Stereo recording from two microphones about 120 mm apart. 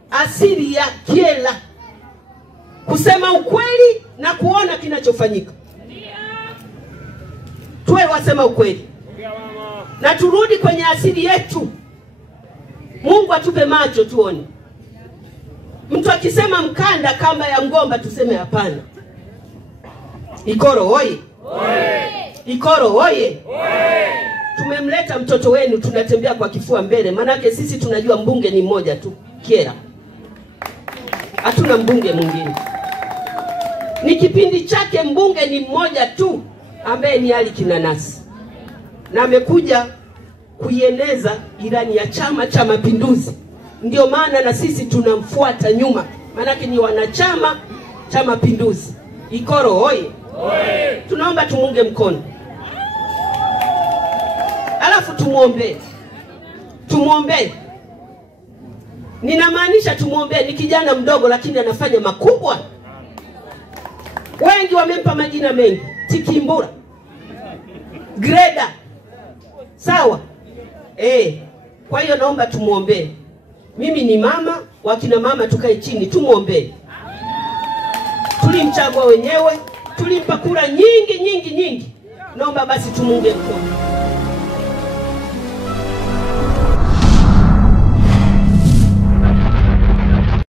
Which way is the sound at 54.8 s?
10° left (ahead or behind).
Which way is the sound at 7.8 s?
5° right (ahead or behind).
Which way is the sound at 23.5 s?
15° right (ahead or behind).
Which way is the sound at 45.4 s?
15° left (ahead or behind).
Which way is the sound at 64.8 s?
25° left (ahead or behind).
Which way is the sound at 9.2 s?
20° right (ahead or behind).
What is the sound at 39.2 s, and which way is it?
Speech, 15° left (ahead or behind).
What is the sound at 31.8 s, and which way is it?
Speech, 60° left (ahead or behind).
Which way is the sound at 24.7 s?
5° left (ahead or behind).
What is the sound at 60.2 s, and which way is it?
Speech, 15° left (ahead or behind).